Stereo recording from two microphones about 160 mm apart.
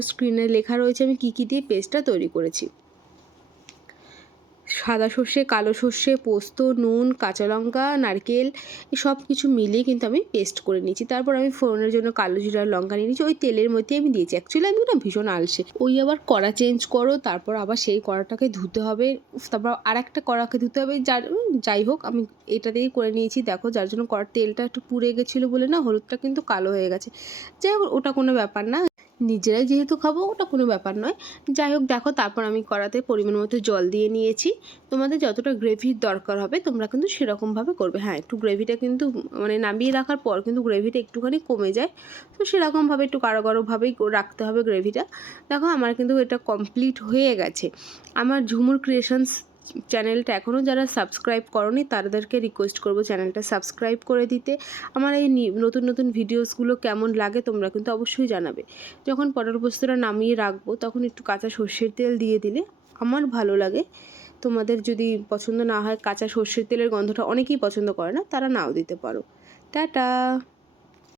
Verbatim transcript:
স্ক্রিনে লেখা রয়েছে আমি কী কী দিয়ে পেস্টটা তৈরি করেছি। সাদা সর্ষে, কালো সর্ষে, পোস্ত, নুন, কাঁচা লঙ্কা, নারকেল সব কিছু মিলিয়ে কিন্তু আমি পেস্ট করে নিয়েছি। তারপর আমি ফোড়নের জন্য কালো জিরার লঙ্কা নিয়ে নিয়েছি, ওই তেলের মধ্যে আমি দিয়েছি। অ্যাকচুয়ালি আমি না ভীষণ আলসে, ওই আবার কড়া চেঞ্জ করো, তারপর আবার সেই কড়াটাকে ধুতে হবে, তারপর আর একটা কড়াকে ধুতে হবে, যার যাই হোক আমি এটা দিয়েই করে নিয়েছি। দেখো যার জন্য কড়ার তেলটা একটু পুড়ে গেছিলো বলে না হলুদটা কিন্তু কালো হয়ে গেছে। যাই হোক ওটা কোনো ব্যাপার না, নিজেরাই যেহেতু খাবো ওটা কোনো ব্যাপার নয়। যাই হোক দেখো তারপর আমি কড়াতে পরিমাণ মতো জল দিয়ে নিয়েছি। তোমাদের যতটা গ্রেভির দরকার হবে তোমরা কিন্তু সেরকমভাবে করবে। হ্যাঁ একটু গ্রেভিটা কিন্তু মানে নামিয়ে রাখার পর কিন্তু গ্রেভিটা একটুখানি কমে যায়, তো সেরকমভাবে একটু গাঢ় গাঢ়ভাবেই রাখতে হবে গ্রেভিটা। দেখো আমার কিন্তু এটা কমপ্লিট হয়ে গেছে। আমার ঝুমুর ক্রিয়েশনস চ্যানেলটা এখনও যারা সাবস্ক্রাইব করোনি তাদেরকে রিকোয়েস্ট করব চ্যানেলটা সাবস্ক্রাইব করে দিতে। আমার এই নতুন নতুন ভিডিওসগুলো কেমন লাগে তোমরা কিন্তু অবশ্যই জানাবে। যখন পটল পোস্তটা নামিয়ে রাখবো তখন একটু কাঁচা সর্ষের তেল দিয়ে দিলে আমার ভালো লাগে। তোমাদের যদি পছন্দ না হয় কাঁচা সর্ষের তেলের গন্ধটা অনেকেই পছন্দ করে না, তারা নাও দিতে পারো। টাটা।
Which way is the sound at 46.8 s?
20° right (ahead or behind).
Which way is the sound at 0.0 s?
10° right (ahead or behind).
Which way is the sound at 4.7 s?
10° right (ahead or behind).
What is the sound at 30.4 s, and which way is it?
A woman's voice, 35° right (ahead or behind).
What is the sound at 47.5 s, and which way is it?
Speech, 15° right (ahead or behind).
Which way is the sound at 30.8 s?
15° right (ahead or behind).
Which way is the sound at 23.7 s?
15° right (ahead or behind).